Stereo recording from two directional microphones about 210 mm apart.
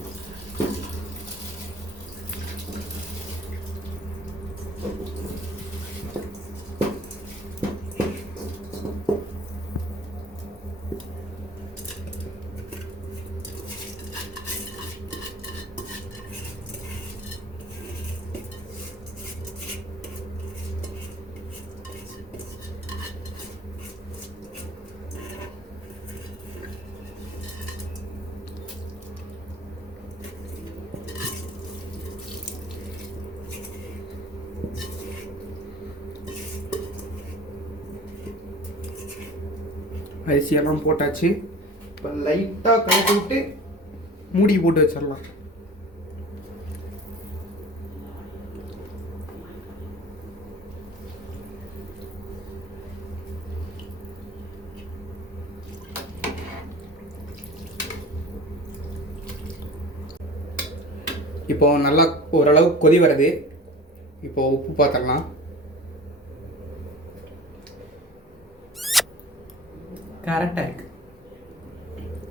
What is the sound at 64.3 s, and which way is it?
Speech, 40° left (ahead or behind).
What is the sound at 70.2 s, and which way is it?
Speech, 5° right (ahead or behind).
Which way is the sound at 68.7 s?
Centre (ahead or behind).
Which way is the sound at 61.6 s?
45° left (ahead or behind).